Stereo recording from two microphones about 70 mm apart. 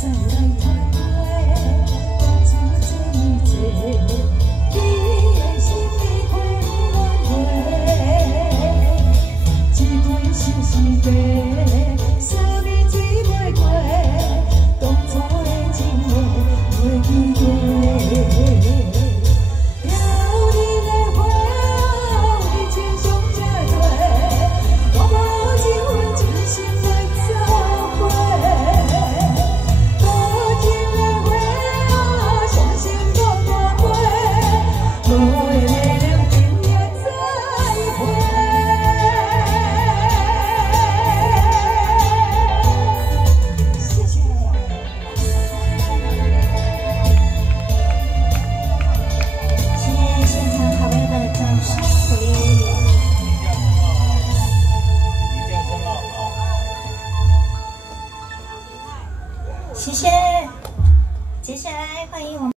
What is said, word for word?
谢谢，接下来欢迎我们。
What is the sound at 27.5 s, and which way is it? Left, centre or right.
Music, left.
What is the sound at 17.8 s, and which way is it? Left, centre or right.
Music, centre.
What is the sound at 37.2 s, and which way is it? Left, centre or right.
Music, left.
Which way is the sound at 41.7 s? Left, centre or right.
Centre.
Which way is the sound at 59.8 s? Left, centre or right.
Left.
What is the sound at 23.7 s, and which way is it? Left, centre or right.
Music, left.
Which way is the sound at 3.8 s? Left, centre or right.
Left.